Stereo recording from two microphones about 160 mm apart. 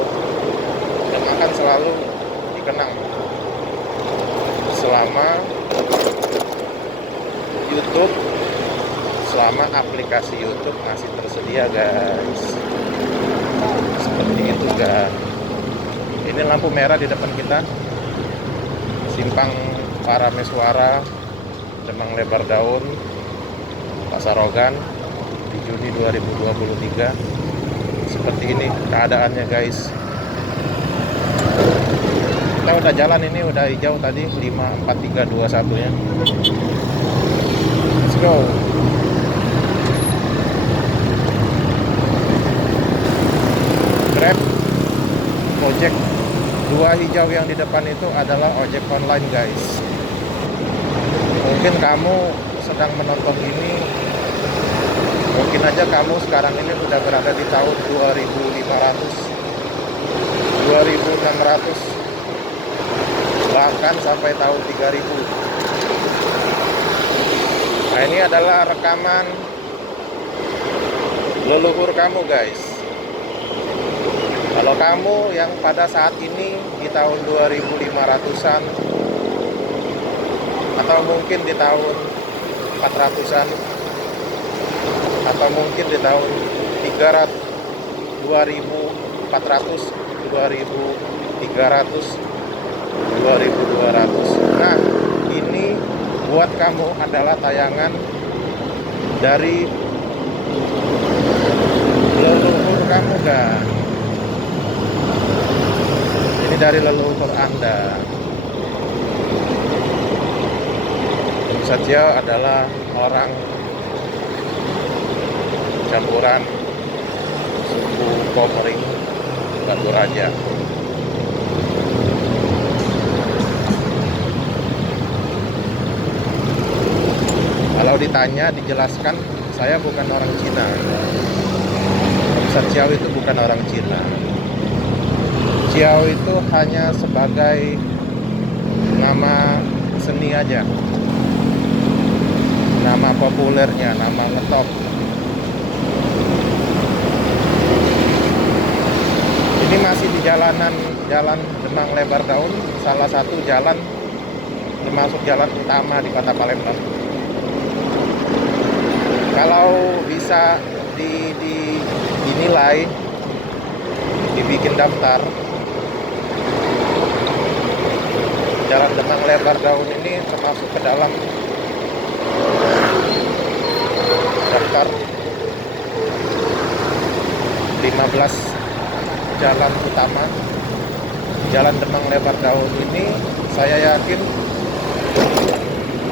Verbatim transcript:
dan akan selalu dikenang selama YouTube, selama aplikasi YouTube masih tersedia, guys. Seperti itu, guys. Ini lampu merah di depan kita, simpang Parameswara, Demang Lebar Daun, Pasarogan, di Juni dua ribu dua puluh tiga. Seperti ini keadaannya, guys. Kita udah jalan, ini udah hijau tadi, lima empat tiga dua satu nya. Let's go. Grab, Gojek, dua hijau yang di depan itu adalah ojek online, guys. Mungkin kamu sedang menonton ini, mungkin aja kamu sekarang ini udah berada di tahun dua ribu lima ratus, dua ribu enam ratus, bahkan sampai tahun tiga ribu. Nah, ini adalah rekaman leluhur kamu, guys. Kalau kamu yang pada saat ini di tahun dua ribu lima ratusan atau mungkin di tahun empat ratusan atau mungkin di tahun tiga ratus, dua ribu empat ratus, dua ribu tiga ratus, dua ribu dua ratus. Nah, ini buat kamu adalah tayangan dari leluhur kamu, kan? Ini dari leluhur Anda. Tentu saja adalah orang campuran suku Komering Batu Raja. Kalau ditanya, dijelaskan, saya bukan orang Cina. Ustadz Xiao itu bukan orang Cina. Xiao itu hanya sebagai nama seni aja, nama populernya, nama ngetop. Ini masih di jalanan Jalan Demang Lebar Daun, salah satu jalan termasuk jalan utama di Kota Palembang. Kalau bisa di, di, dinilai, dibikin daftar, Jalan Demang Lebar Daun ini termasuk ke dalam daftar lima belas jalan utama. Jalan Demang Lebar Daun ini saya yakin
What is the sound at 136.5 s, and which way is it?
Speech, 70° left (ahead or behind).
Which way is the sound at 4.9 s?
75° left (ahead or behind).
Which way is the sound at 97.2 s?
70° left (ahead or behind).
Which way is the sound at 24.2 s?
85° left.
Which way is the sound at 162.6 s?
80° left.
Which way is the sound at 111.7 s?
90° left.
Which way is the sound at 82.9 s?
70° left (ahead or behind).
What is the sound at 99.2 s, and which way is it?
Speech, 80° left.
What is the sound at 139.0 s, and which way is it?
Speech, 70° left (ahead or behind).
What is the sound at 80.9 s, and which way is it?
Speech, 75° left (ahead or behind).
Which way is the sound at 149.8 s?
75° left (ahead or behind).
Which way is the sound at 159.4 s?
75° left (ahead or behind).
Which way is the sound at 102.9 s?
85° left.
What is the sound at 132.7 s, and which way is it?
Speech, 85° left.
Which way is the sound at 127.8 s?
80° left.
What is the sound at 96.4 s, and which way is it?
Boat, 80° left.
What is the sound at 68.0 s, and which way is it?
Speech, 85° left.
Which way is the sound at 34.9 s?
90° left.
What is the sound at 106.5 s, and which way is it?
Speech, 90° left.